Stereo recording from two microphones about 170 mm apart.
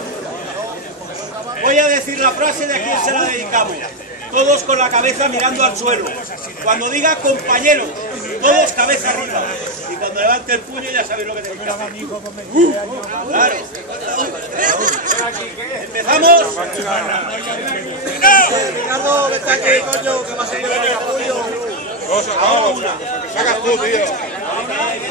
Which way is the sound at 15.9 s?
60° right (ahead or behind).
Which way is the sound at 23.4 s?
50° left (ahead or behind).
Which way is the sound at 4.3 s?
45° right (ahead or behind).